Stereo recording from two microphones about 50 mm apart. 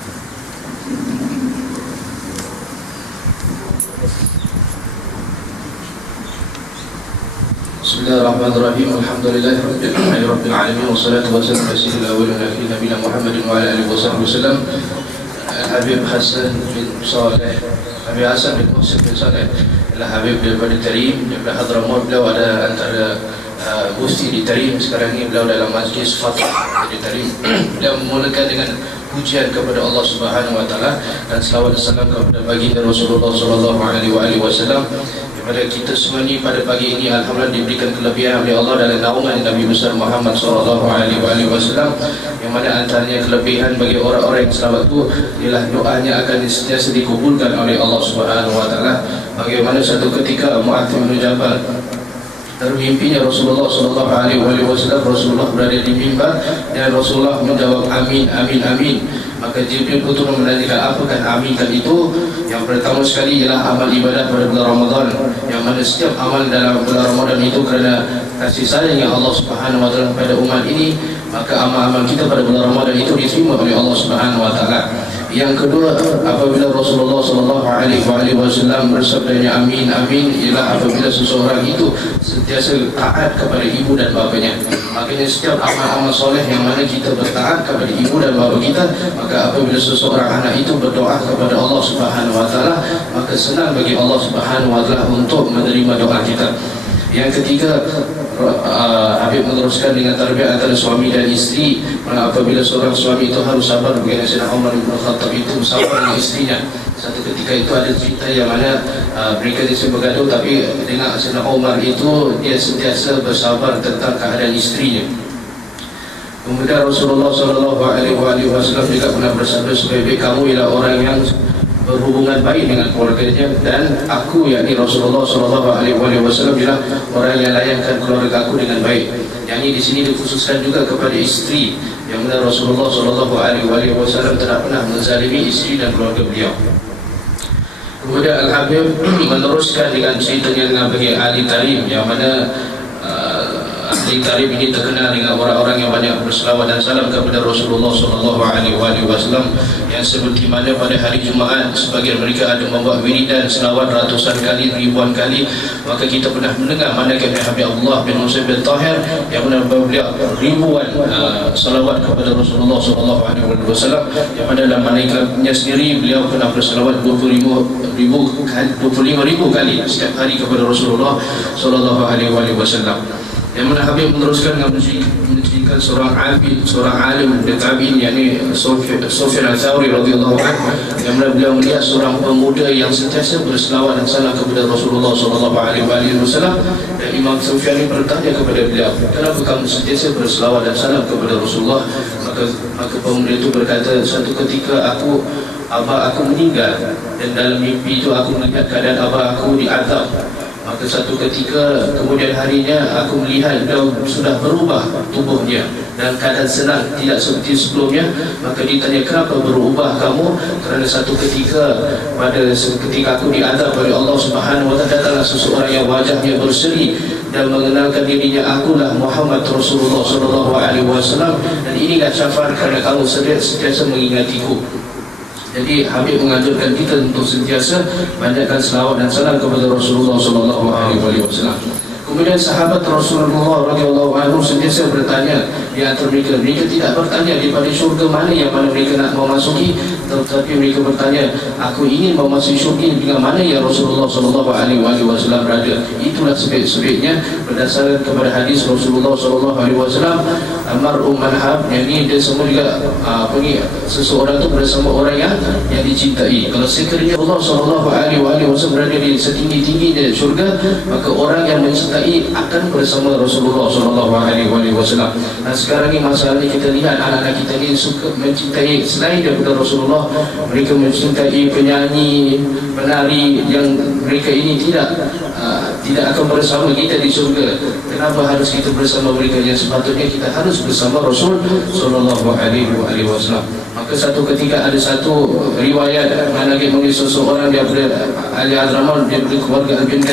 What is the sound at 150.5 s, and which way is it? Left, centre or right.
A man's voice, centre.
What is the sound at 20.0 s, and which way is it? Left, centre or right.
A man's voice, centre.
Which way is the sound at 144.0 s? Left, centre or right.
Centre.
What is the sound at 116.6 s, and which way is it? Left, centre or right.
A man's voice, centre.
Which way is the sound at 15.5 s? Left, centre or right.
Centre.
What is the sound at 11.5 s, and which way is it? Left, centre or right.
A man's voice, centre.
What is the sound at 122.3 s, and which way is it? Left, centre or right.
A man's voice, centre.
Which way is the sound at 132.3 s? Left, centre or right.
Centre.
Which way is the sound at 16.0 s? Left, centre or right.
Centre.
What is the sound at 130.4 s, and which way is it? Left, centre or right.
A man's voice, centre.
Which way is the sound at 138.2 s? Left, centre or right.
Centre.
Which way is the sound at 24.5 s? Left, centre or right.
Centre.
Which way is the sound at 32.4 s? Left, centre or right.
Centre.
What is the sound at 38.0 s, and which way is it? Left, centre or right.
A man's voice, centre.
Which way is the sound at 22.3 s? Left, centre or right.
Centre.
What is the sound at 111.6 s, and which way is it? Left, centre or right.
A man's voice, centre.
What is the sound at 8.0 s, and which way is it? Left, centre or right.
A man's voice, centre.